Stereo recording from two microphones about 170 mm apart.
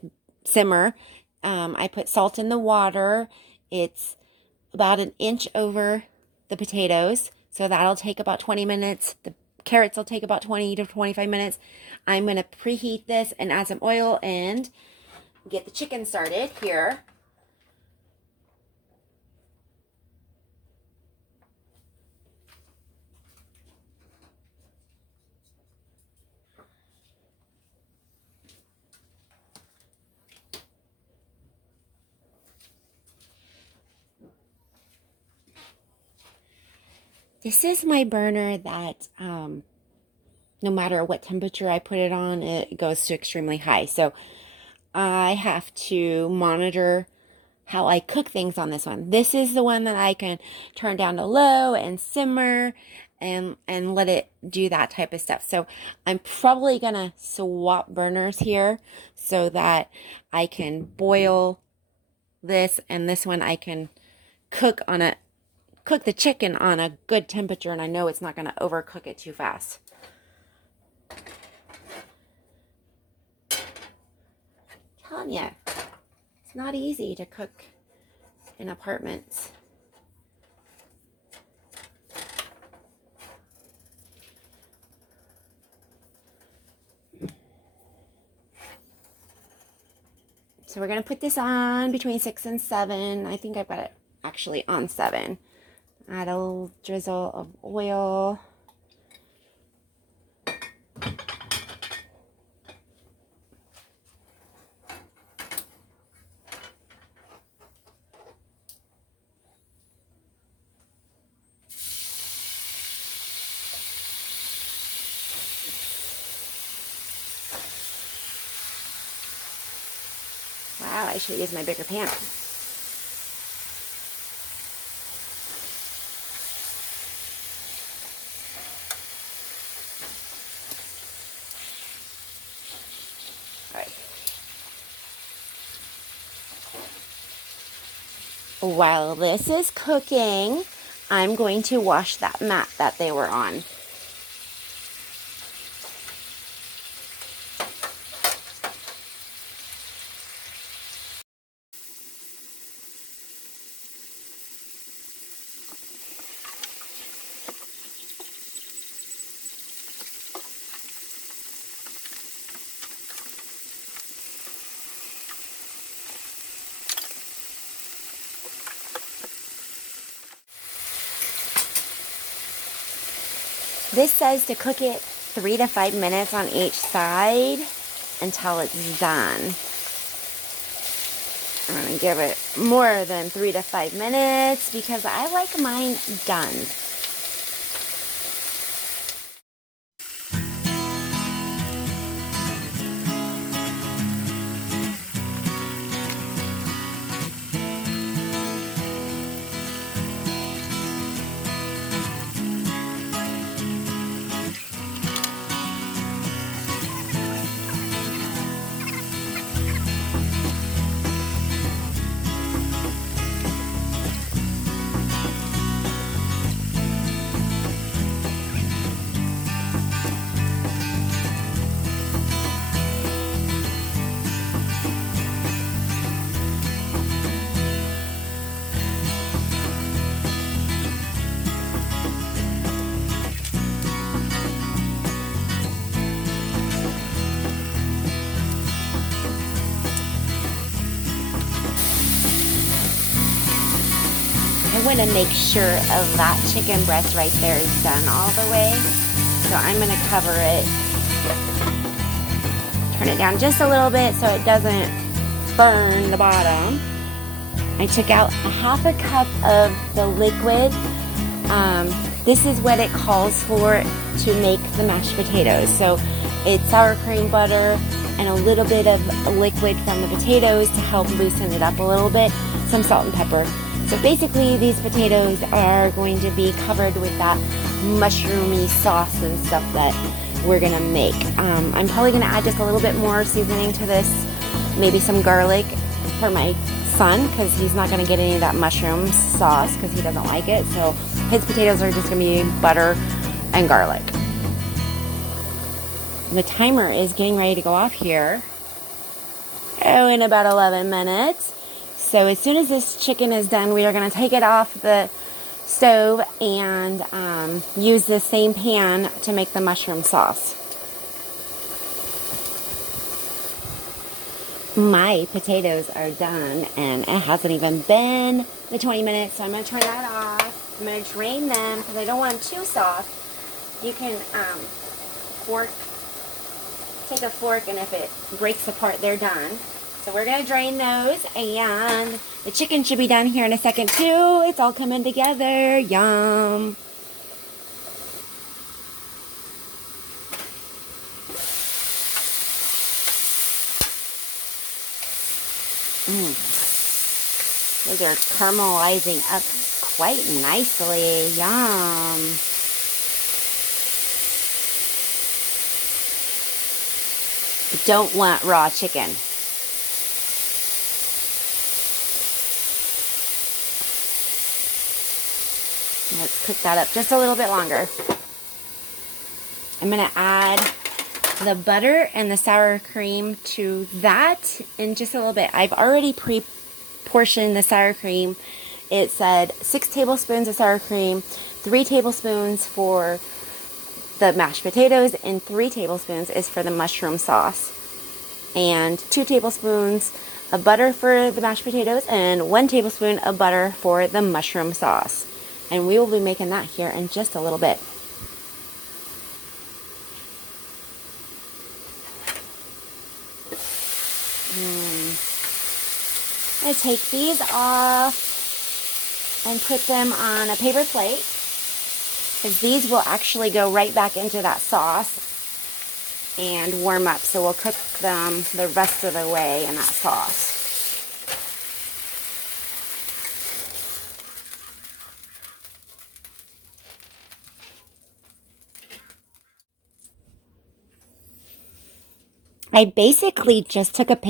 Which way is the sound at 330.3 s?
35° right (ahead or behind).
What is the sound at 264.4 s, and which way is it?
Speech, 35° right (ahead or behind).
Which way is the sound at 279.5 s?
20° right (ahead or behind).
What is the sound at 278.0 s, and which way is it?
Speech, 10° right (ahead or behind).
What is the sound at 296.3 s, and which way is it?
Speech, 35° right (ahead or behind).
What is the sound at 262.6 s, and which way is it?
Speech, 5° right (ahead or behind).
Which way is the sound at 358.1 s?
25° right (ahead or behind).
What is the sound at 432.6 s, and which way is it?
A woman's voice, 40° right (ahead or behind).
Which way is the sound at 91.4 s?
20° right (ahead or behind).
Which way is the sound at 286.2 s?
30° right (ahead or behind).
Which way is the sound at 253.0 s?
5° right (ahead or behind).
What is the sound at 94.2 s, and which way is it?
Speech, 40° right (ahead or behind).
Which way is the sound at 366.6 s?
15° right (ahead or behind).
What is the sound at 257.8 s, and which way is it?
Speech, 40° right (ahead or behind).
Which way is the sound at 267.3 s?
30° right (ahead or behind).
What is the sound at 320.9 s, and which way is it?
Speech, 25° right (ahead or behind).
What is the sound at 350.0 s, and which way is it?
Sizzle, 20° right (ahead or behind).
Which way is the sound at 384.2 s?
10° right (ahead or behind).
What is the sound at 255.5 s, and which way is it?
Speech, 30° right (ahead or behind).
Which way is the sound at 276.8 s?
25° right (ahead or behind).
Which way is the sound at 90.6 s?
15° right (ahead or behind).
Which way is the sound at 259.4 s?
20° right (ahead or behind).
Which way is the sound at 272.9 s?
40° right (ahead or behind).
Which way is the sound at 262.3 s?
35° right (ahead or behind).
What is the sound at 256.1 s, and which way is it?
Speech, 50° right (ahead or behind).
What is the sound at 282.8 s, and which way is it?
Speech, 5° right (ahead or behind).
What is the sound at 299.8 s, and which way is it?
Speech, 45° right (ahead or behind).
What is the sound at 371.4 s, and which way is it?
Speech, 60° right (ahead or behind).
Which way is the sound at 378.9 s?
30° right (ahead or behind).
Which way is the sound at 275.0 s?
40° right (ahead or behind).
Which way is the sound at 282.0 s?
15° right (ahead or behind).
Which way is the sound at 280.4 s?
40° right (ahead or behind).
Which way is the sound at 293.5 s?
20° right (ahead or behind).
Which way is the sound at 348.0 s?
30° right (ahead or behind).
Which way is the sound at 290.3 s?
40° right (ahead or behind).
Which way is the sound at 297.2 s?
35° right (ahead or behind).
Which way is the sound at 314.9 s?
45° right (ahead or behind).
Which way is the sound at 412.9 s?
15° right (ahead or behind).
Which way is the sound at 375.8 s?
30° right (ahead or behind).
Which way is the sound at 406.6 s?
30° right (ahead or behind).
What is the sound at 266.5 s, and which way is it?
Music, 25° right (ahead or behind).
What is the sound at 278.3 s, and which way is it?
Music, centre (ahead or behind).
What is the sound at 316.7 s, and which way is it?
Speech, 40° right (ahead or behind).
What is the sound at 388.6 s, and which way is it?
Speech, 25° right (ahead or behind).